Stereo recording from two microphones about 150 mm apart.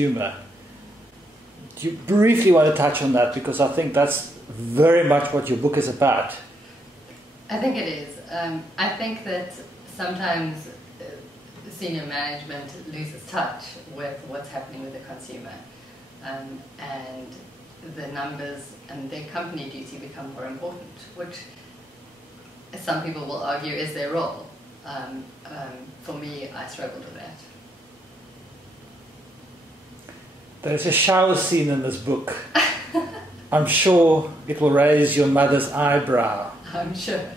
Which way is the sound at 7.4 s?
Centre (ahead or behind).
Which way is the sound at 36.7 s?
Centre (ahead or behind).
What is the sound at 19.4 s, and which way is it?
A man's voice, centre (ahead or behind).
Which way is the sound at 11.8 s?
Centre (ahead or behind).